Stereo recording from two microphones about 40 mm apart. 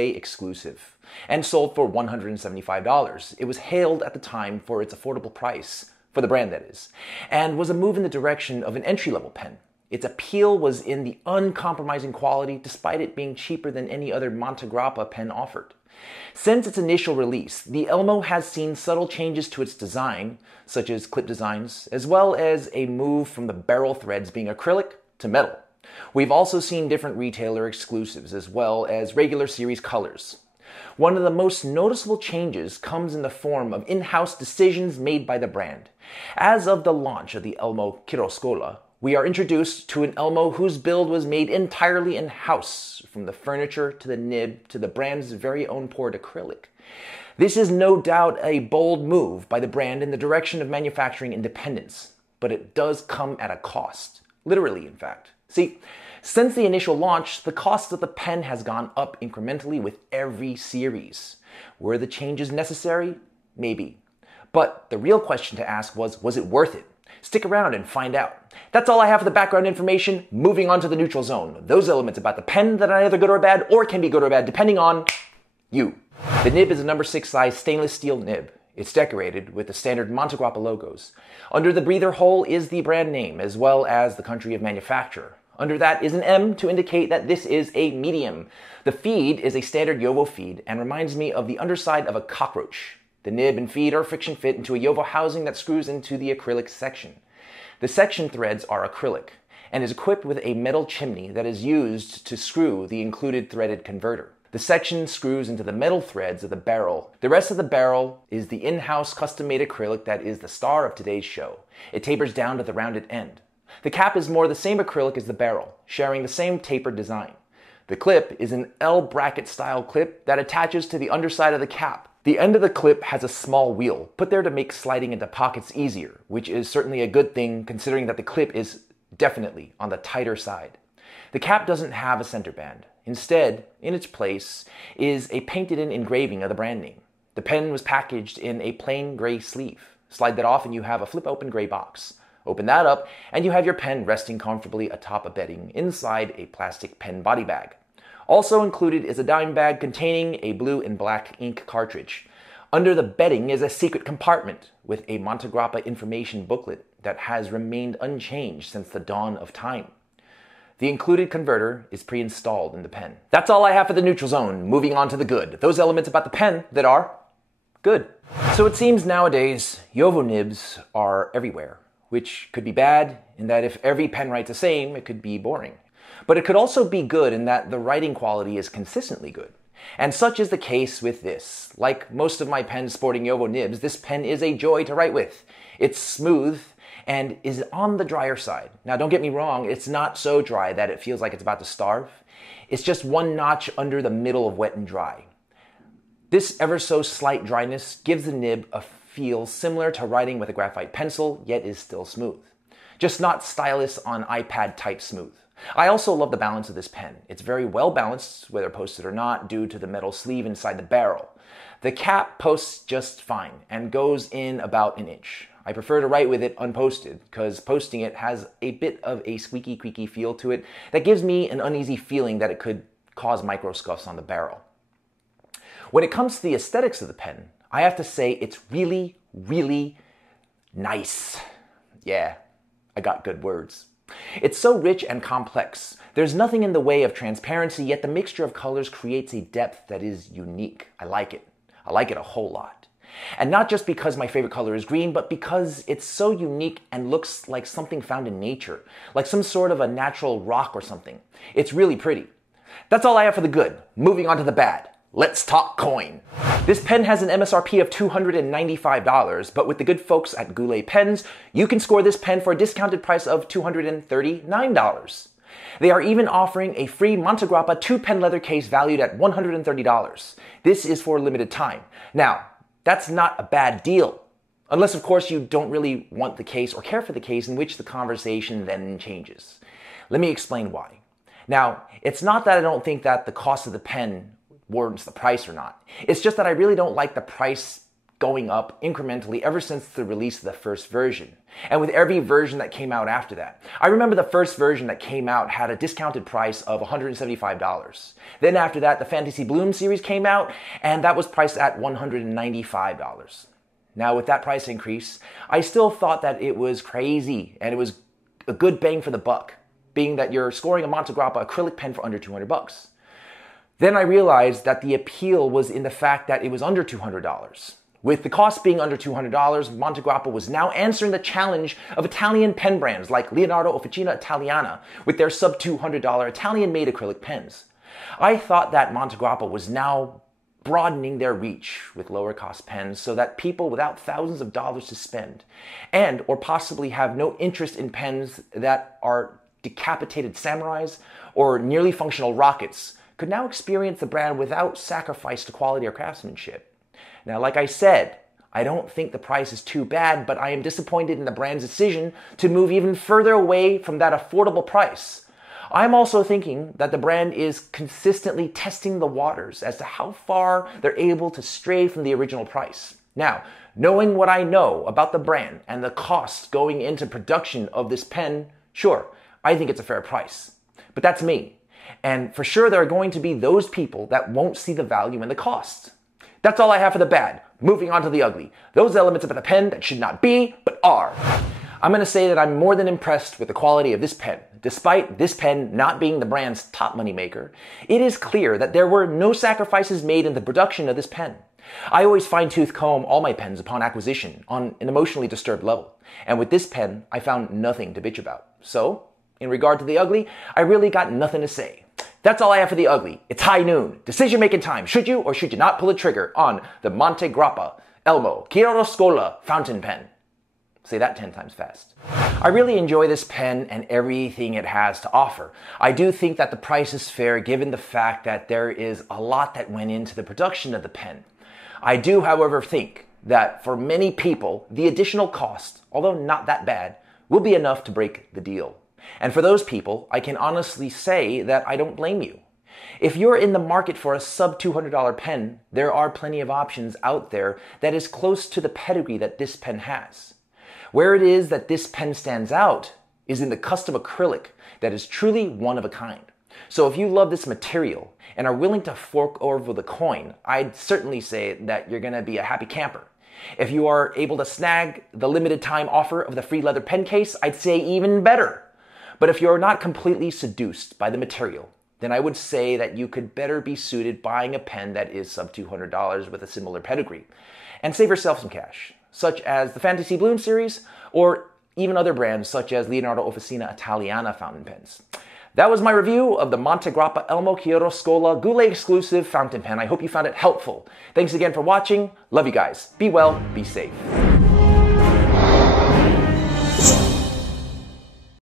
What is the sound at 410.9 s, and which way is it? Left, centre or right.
Speech, centre.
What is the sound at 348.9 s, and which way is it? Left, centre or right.
Speech, centre.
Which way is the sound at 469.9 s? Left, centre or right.
Centre.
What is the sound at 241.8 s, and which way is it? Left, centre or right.
Speech, centre.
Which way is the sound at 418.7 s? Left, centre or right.
Centre.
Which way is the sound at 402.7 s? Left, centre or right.
Centre.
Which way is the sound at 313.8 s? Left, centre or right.
Centre.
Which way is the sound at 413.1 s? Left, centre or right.
Centre.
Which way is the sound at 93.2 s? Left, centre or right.
Centre.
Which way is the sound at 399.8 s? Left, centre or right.
Centre.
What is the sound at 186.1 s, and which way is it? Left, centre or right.
Speech, centre.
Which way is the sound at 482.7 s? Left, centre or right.
Centre.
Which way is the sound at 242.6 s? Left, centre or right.
Centre.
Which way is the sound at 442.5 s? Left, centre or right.
Centre.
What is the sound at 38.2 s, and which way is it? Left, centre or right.
Speech, centre.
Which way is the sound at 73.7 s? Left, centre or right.
Centre.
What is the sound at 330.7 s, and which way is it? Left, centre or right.
Speech, centre.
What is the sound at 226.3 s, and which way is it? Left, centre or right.
Speech, centre.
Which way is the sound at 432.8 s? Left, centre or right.
Centre.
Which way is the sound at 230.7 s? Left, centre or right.
Centre.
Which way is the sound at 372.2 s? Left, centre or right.
Centre.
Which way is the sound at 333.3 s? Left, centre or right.
Centre.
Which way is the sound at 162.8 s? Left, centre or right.
Centre.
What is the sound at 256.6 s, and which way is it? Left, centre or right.
Speech, centre.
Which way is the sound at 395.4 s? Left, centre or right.
Centre.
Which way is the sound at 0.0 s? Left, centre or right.
Centre.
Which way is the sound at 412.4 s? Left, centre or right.
Right.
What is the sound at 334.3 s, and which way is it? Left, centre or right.
Speech, centre.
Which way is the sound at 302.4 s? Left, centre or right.
Centre.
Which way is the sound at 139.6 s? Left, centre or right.
Centre.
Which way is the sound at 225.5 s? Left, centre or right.
Centre.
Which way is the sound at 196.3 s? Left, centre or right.
Centre.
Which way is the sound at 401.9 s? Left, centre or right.
Centre.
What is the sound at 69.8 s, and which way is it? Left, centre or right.
Speech, centre.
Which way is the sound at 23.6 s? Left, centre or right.
Centre.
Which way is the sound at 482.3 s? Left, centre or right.
Centre.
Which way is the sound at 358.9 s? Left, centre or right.
Centre.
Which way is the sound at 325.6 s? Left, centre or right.
Centre.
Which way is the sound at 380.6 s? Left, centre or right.
Centre.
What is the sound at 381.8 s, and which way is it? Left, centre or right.
A man's voice, centre.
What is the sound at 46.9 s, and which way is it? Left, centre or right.
Speech, centre.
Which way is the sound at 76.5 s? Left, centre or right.
Centre.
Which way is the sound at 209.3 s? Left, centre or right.
Centre.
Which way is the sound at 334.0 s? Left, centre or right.
Centre.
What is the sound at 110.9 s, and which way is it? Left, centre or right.
Speech, centre.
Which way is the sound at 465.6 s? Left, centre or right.
Centre.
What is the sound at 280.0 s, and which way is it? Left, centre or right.
Speech, centre.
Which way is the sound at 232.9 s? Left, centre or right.
Centre.